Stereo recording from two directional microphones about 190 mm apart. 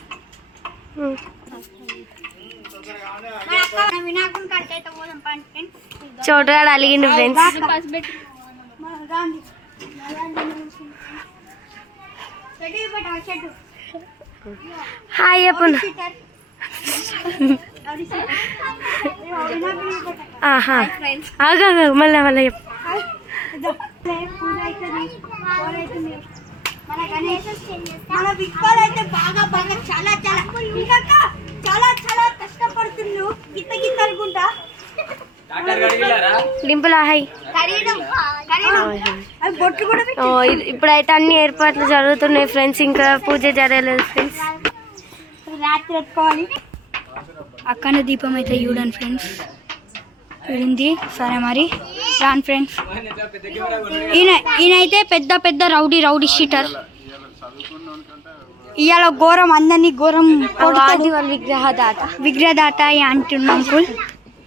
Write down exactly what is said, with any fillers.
చోటుగాడు అలిగిండు friends. Hi అప్పుడు ఆహా ఆగా మళ్ళీ మళ్ళీ చాలా చాలా చాలా చాలా కష్టపడుతున్నావు గిత్త గిత్త అనుకుంటా. ఇప్పుడైతే అన్ని ఏర్పాట్లు జరుగుతున్నాయి ఫ్రెండ్స్. ఇంకా పూజ జరగలేదు ఫ్రెండ్స్. రాత్రి ఎత్తుకోవాలి. అక్కడ దీపం అయితే చూడండి ఫ్రెండ్స్. చూడండి. సరే మరి రాను ఫ్రెండ్స్. ఈయన ఈయనైతే పెద్ద పెద్ద రౌడీ రౌడీ షీటర్. ఇవాళ ఘోరం అందరినీ ఘోరం విగ్రహదాత విగ్రహదాత అంటున్నాం అంకుల్.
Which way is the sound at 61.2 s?
20° right (ahead or behind).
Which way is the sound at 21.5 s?
5° left (ahead or behind).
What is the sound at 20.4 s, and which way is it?
A woman's voice, 10° left (ahead or behind).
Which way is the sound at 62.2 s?
5° left (ahead or behind).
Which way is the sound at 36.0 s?
40° left (ahead or behind).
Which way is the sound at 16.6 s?
15° left (ahead or behind).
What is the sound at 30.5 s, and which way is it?
A woman's voice, 50° left (ahead or behind).